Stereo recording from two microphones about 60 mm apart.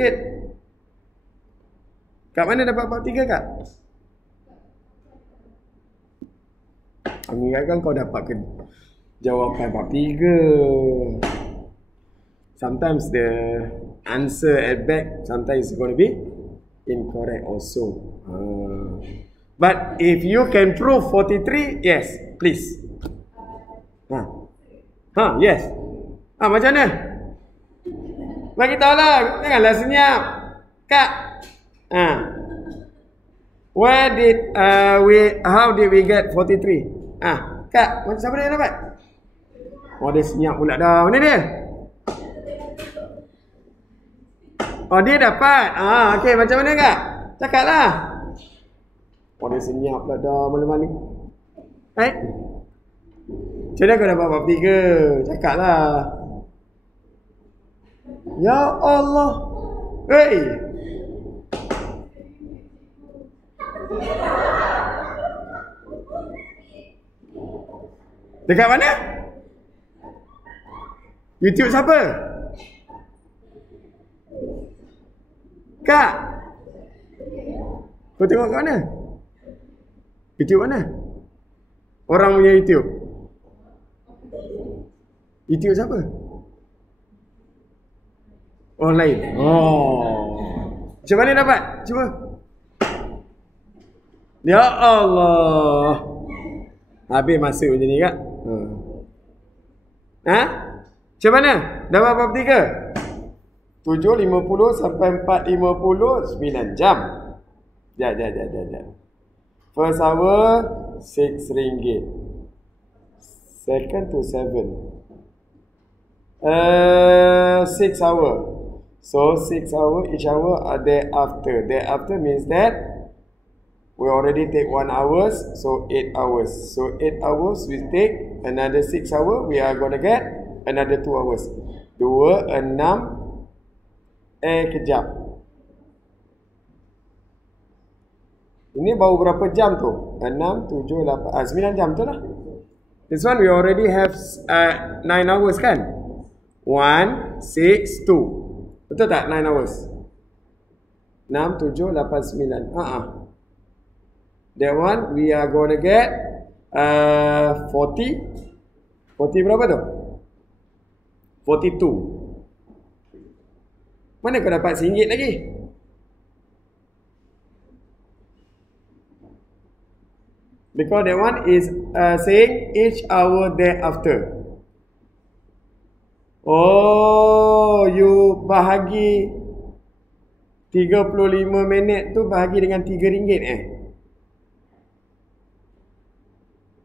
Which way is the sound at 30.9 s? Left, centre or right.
Centre.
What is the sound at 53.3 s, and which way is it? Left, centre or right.
A man's voice, left.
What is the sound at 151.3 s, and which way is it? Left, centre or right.
Speech, centre.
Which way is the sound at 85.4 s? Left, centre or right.
Centre.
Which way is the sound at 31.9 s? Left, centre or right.
Centre.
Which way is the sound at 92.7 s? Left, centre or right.
Centre.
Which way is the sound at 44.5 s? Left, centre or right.
Centre.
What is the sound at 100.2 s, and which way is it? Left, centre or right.
Speech, centre.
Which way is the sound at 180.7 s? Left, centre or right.
Centre.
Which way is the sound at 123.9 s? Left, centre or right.
Centre.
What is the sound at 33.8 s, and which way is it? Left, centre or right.
Mantra, centre.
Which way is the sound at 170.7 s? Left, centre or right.
Centre.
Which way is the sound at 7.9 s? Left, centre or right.
Centre.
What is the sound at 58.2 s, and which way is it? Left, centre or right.
A man's voice, centre.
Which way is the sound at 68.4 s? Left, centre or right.
Left.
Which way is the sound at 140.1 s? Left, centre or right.
Centre.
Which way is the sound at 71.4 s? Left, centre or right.
Centre.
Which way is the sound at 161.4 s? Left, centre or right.
Centre.